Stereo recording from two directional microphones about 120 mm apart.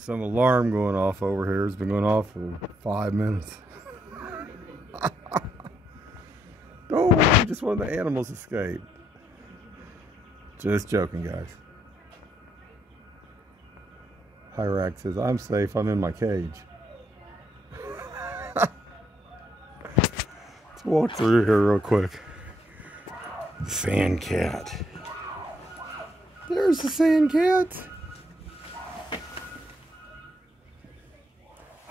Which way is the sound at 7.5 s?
15° right (ahead or behind).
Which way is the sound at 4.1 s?
15° right (ahead or behind).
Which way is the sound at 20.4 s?
Centre (ahead or behind).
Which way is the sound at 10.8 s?
30° right (ahead or behind).